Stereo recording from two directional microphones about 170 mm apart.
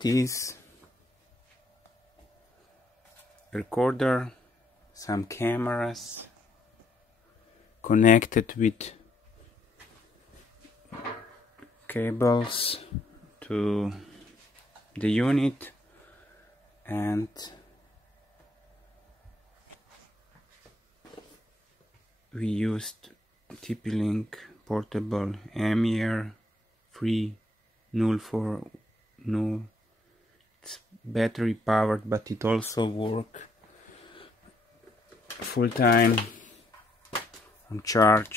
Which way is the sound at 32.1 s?
20° right (ahead or behind).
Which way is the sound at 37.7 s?
20° left (ahead or behind).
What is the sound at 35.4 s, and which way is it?
Speech, 65° left (ahead or behind).